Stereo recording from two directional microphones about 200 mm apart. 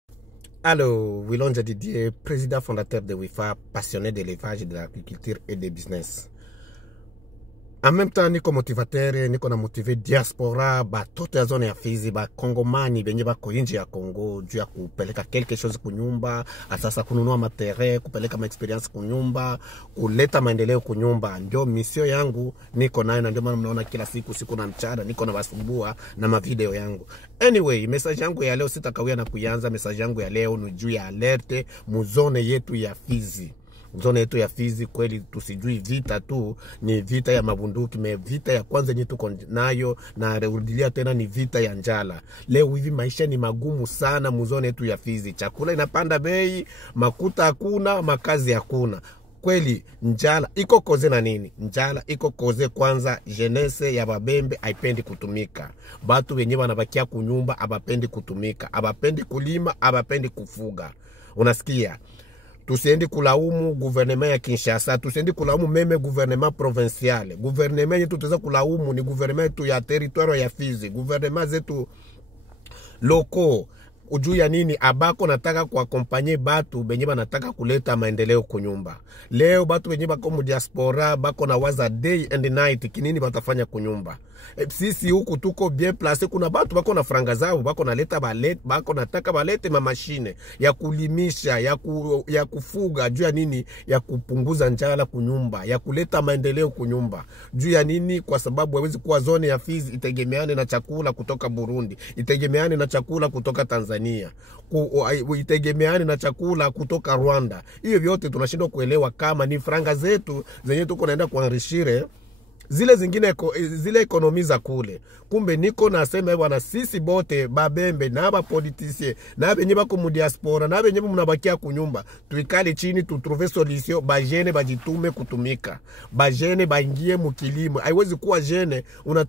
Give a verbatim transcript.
Alors, Wilonja Didier, président fondateur de WIFA, passionné de l'élevage, de l'agriculture et des business. En même temps, niko motivateur, niko na motivé diaspora, ba toute la zone ya Fizi, ba Kongomani, benye ba koinji ya Congo, juu ya kupeleka quelque chose kunyumba, asasa kununua matere, kupeleka ma experience kunyumba, kuleta maendeleo kunyumba. Ndio mission yangu, niko nayo, na ndio maana mnaona kila siku siku na mchana, niko na basumbua na ma video yangu. Anyway, message yangu ya leo sitakawia na kuanza. Message yangu ya leo ni juu ya alerte muzone yetu ya Fizi. Zone yetu ya Fizi kweli tusijui vita tu ni vita ya mabunduki, me vita ya kwanza yenye tuko nayo na rudilia tena ni vita ya njala. Leo hivi maisha ni magumu sana muzone yetu ya Fizi. Chakula inapanda bei, makuta hakuna, makazi hakuna. Kweli njala iko koze na nini? Njala iko koze kwanza jeunesse ya babembe haipendi kutumika. Batu wenye wanabakia kunyumba abapendi kutumika, abapendi kulima, abapendi kufuga. Unasikia? Tusiendi kulaumu gouvernement ya Kinshasa, tusiendi kulaumu meme gouvernement provincial. Gouvernement yetu tuweza kulaumu ni gouvernement yetu ya territoire ya Fizi, gouvernement zetu loko. Ujuu ya nini? Abako nataka kuakompanye batu benye banataka kuleta maendeleo kunyumba. Leo batu benye bako mu diaspora bako na waza day and night kinini batafanya kunyumba. E, sisi huku tuko bien place, kuna batu bako na franga zao, bako na leta balete, bako nataka balete ma machine ya kulimisha, ya ku, ya kufuga, juu ya nini? Ya kupunguza njala kunyumba, ya kuleta maendeleo kunyumba. Juu ya nini? Kwa sababu hawezi kuwa zone ya Fizi itegemeane na chakula kutoka Burundi, itegemeane na chakula kutoka Tanzania, ku, itegemeane na chakula kutoka Rwanda. Hiyo vyote tunashindwa kuelewa kama ni franga zetu zenye tuko naenda kuanrishire zile zingine, zile ekonomi za kule. Kumbe niko nasema bwana, sisi bote babembe na ba politiciens na benye bako mu diaspora na benye mnabakia kunyumba, tuikali chini tu trouver solution, ba jene bajitume kutumika, ba jene baingie mu kilimo. Haiwezi kuwa jene una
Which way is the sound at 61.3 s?
15° left (ahead or behind).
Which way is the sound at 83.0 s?
15° left (ahead or behind).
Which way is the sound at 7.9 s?
15° left (ahead or behind).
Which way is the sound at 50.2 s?
15° left (ahead or behind).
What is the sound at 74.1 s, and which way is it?
Speech, 15° left (ahead or behind).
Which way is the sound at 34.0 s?
15° left (ahead or behind).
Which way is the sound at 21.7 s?
15° left (ahead or behind).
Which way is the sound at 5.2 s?
15° left (ahead or behind).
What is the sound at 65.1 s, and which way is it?
Speech, 15° left (ahead or behind).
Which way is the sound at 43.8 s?
15° left (ahead or behind).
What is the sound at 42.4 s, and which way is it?
Speech, 15° left (ahead or behind).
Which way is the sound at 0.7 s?
10° left (ahead or behind).